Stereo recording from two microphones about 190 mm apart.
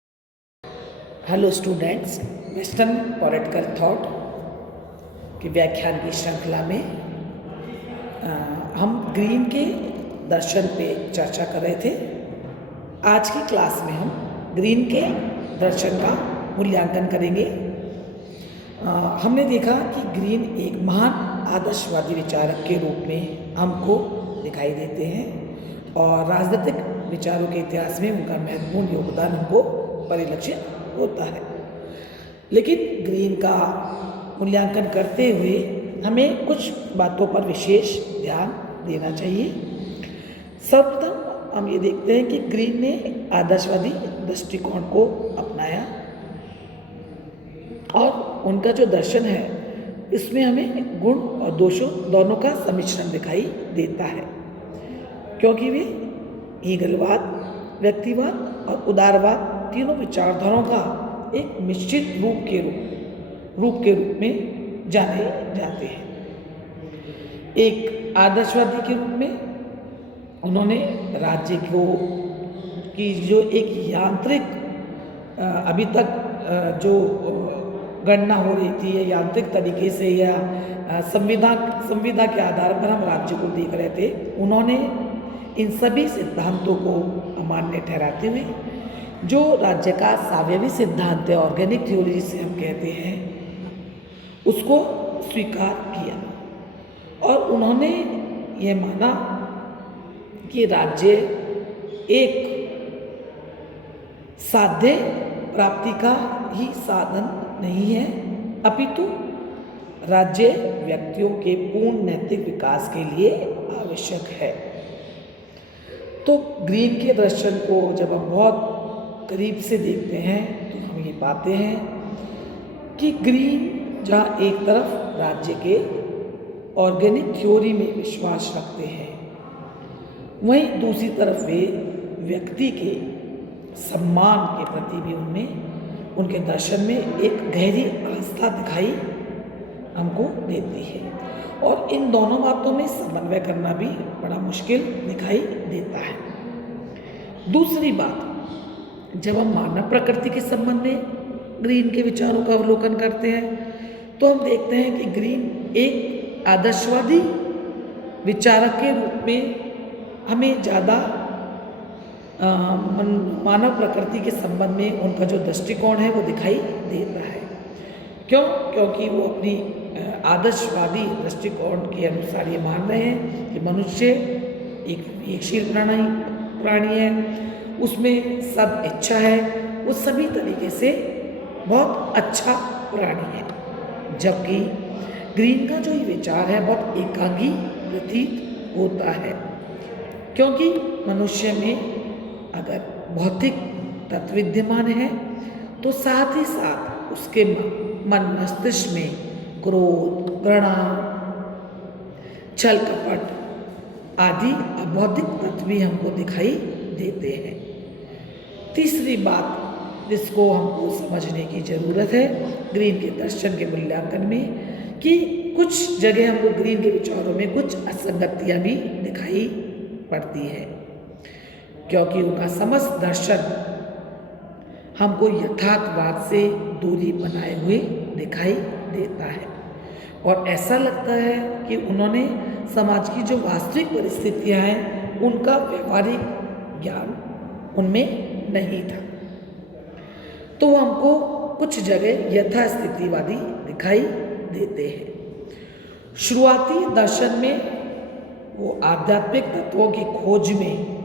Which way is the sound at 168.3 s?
50° right (ahead or behind).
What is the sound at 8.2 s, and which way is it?
A woman's voice, 50° right (ahead or behind).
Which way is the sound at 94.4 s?
45° right (ahead or behind).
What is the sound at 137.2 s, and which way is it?
A woman's voice, 50° right (ahead or behind).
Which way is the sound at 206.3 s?
55° right (ahead or behind).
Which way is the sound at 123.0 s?
45° right (ahead or behind).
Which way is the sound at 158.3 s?
50° right (ahead or behind).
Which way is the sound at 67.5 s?
45° right (ahead or behind).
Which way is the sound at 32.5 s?
50° right (ahead or behind).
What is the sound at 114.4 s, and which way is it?
A man's voice, 50° right (ahead or behind).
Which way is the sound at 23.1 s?
50° right (ahead or behind).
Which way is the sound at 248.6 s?
50° right (ahead or behind).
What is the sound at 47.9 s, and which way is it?
A woman's voice, 45° right (ahead or behind).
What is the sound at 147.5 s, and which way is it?
A woman's voice, 45° right (ahead or behind).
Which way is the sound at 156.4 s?
50° right (ahead or behind).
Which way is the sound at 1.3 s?
45° right (ahead or behind).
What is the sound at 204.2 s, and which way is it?
A woman's voice, 50° right (ahead or behind).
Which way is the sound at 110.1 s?
45° right (ahead or behind).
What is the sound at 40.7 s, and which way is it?
A woman's voice, 40° right (ahead or behind).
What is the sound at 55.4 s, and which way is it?
A woman's voice, 45° right (ahead or behind).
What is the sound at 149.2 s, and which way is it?
A woman's voice, 50° right (ahead or behind).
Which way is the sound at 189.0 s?
50° right (ahead or behind).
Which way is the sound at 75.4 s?
45° right (ahead or behind).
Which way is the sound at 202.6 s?
55° right (ahead or behind).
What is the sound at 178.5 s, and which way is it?
A woman's voice, 50° right (ahead or behind).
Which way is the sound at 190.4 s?
50° right (ahead or behind).